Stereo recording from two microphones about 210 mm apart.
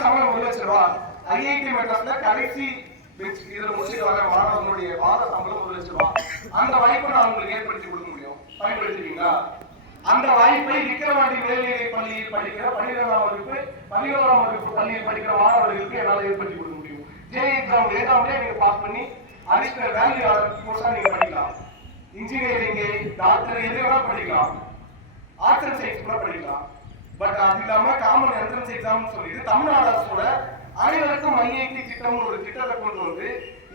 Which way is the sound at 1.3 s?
55° right (ahead or behind).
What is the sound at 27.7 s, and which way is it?
A man's voice, 50° right (ahead or behind).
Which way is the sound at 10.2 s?
55° right (ahead or behind).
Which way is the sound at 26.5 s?
50° right (ahead or behind).